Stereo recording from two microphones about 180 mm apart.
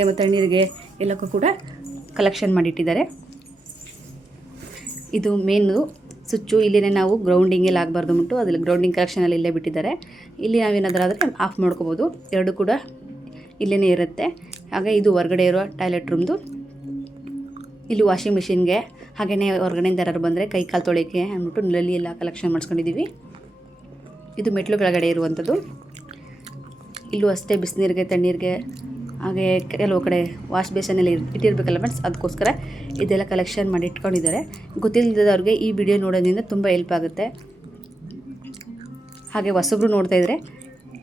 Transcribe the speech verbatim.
ಮತ್ತು ತಣ್ಣೀರಿಗೆ ಎಲ್ಲಕ್ಕೂ ಕೂಡ ಕಲೆಕ್ಷನ್ ಮಾಡಿಟ್ಟಿದ್ದಾರೆ. ಇದು ಮೇನು ಸ್ವಿಚ್ಚು. ಇಲ್ಲಿನೇ ನಾವು ಗ್ರೌಂಡಿಂಗ್ ಎಲ್ಲ ಆಗಬಾರ್ದು ಅಂದ್ಬಿಟ್ಟು ಅದ್ರಲ್ಲಿ ಗ್ರೌಂಡಿಂಗ್ ಕಲೆಕ್ಷನಲ್ಲಿ ಇಲ್ಲೇ ಬಿಟ್ಟಿದ್ದಾರೆ. ಇಲ್ಲಿ ನಾವೇನಾದರೂ ಆದರೆ ಆಫ್ ಮಾಡ್ಕೋಬೋದು. ಎರಡು ಕೂಡ ಇಲ್ಲೇ ಇರುತ್ತೆ. ಹಾಗೆ ಇದು ಹೊರಗಡೆ ಇರೋ ಟಾಯ್ಲೆಟ್ ರೂಮ್ದು. ಇಲ್ಲಿ ವಾಷಿಂಗ್ ಮಿಷಿನ್ಗೆ ಹಾಗೆಯೇ ಹೊರಗಡೆಯಿಂದ ಯಾರು ಬಂದರೆ ಕೈ ಕಾಲು ತೊಳೆಯೋಕ್ಕೆ ಅಂದ್ಬಿಟ್ಟು ನಲ್ಲಿ ಎಲ್ಲ ಕಲೆಕ್ಷನ್ ಮಾಡಿಸ್ಕೊಂಡಿದ್ದೀವಿ. ಇದು ಮೆಟ್ಲು ಕೆಳಗಡೆ ಇರುವಂಥದ್ದು. ಇಲ್ಲೂ ಅಷ್ಟೇ ಬಿಸಿನೀರಿಗೆ ತಣ್ಣೀರಿಗೆ ಹಾಗೆ ಕೆಲವು ಕಡೆ ವಾಶ್ ಬೇಸನಲ್ಲಿ ಇಟ್ಟಿರಬೇಕಲ್ಲ ಫ್ರೆಂಡ್ಸ್, ಅದಕ್ಕೋಸ್ಕರ ಇದೆಲ್ಲ ಕಲೆಕ್ಷನ್ ಮಾಡಿ ಇಟ್ಕೊಂಡಿದ್ದಾರೆ. ಗೊತ್ತಿಲ್ಲದವ್ರಿಗೆ ಈ ವಿಡಿಯೋ ನೋಡೋದ್ರಿಂದ ತುಂಬ ಹೆಲ್ಪ್ ಆಗುತ್ತೆ. ಹಾಗೆ ಹೊಸಬ್ರು ನೋಡ್ತಾಯಿದ್ರೆ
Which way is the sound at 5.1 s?
5° left (ahead or behind).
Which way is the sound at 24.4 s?
5° left (ahead or behind).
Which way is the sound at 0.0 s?
30° right (ahead or behind).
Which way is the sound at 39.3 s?
5° left (ahead or behind).